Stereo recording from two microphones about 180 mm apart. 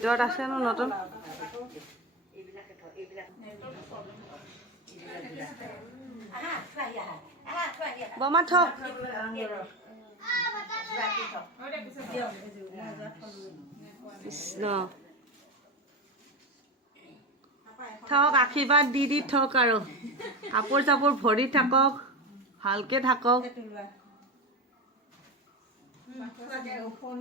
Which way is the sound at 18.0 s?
30° right (ahead or behind).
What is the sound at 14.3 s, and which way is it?
A woman's voice, 35° right (ahead or behind).